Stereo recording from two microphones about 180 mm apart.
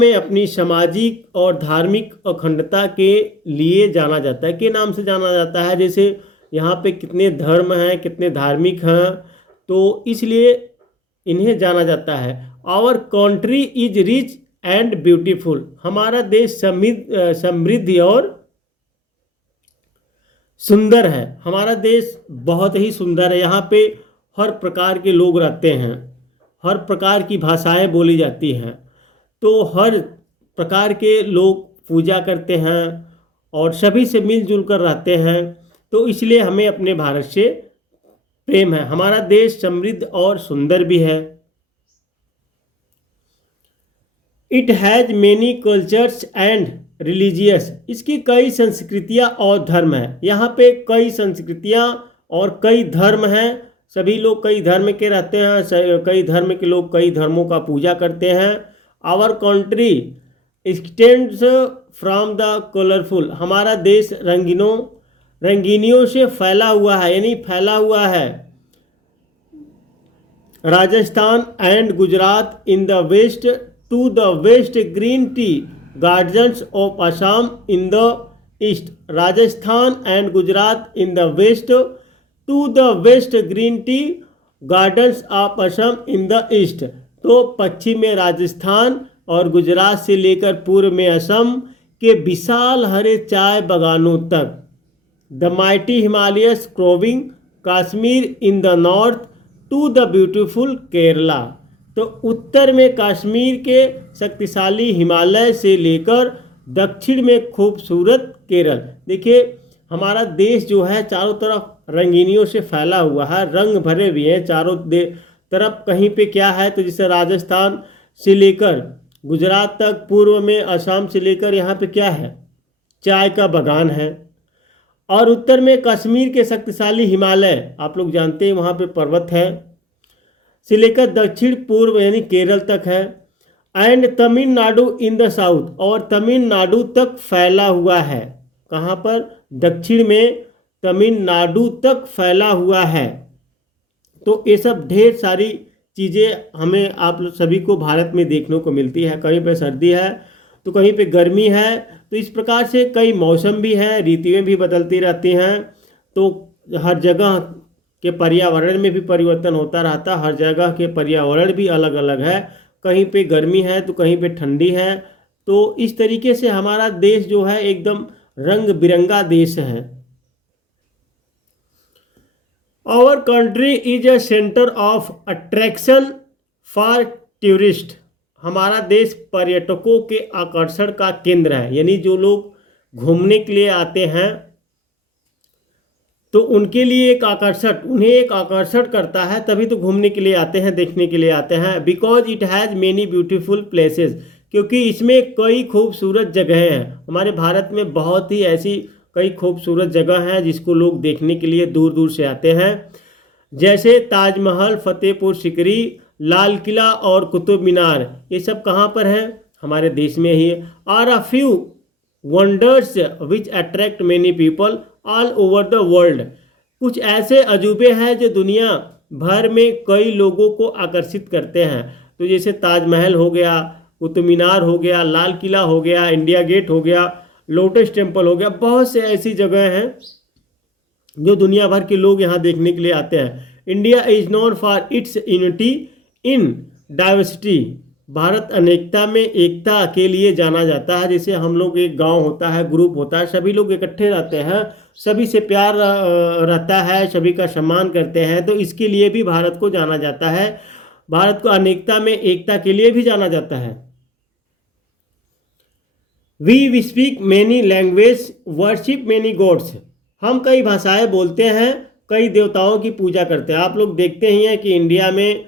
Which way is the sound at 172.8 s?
40° left (ahead or behind).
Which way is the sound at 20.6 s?
50° left (ahead or behind).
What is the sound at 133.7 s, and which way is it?
Speech, 40° left (ahead or behind).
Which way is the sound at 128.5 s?
40° left (ahead or behind).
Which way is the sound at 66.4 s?
35° left (ahead or behind).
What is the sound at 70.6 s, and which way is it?
Speech, 40° left (ahead or behind).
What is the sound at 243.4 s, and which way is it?
Speech, 45° left (ahead or behind).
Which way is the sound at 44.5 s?
40° left (ahead or behind).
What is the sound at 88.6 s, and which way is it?
Speech, 40° left (ahead or behind).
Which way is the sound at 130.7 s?
40° left (ahead or behind).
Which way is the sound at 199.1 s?
45° left (ahead or behind).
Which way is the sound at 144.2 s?
40° left (ahead or behind).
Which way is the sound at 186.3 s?
40° left (ahead or behind).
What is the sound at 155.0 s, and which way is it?
A man's voice, 40° left (ahead or behind).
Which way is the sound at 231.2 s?
45° left (ahead or behind).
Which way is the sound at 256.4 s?
40° left (ahead or behind).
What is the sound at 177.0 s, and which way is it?
Speech, 45° left (ahead or behind).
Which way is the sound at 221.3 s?
45° left (ahead or behind).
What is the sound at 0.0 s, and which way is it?
Speech, 40° left (ahead or behind).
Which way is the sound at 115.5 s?
40° left (ahead or behind).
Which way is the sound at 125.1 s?
35° left (ahead or behind).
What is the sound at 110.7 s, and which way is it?
Speech, 40° left (ahead or behind).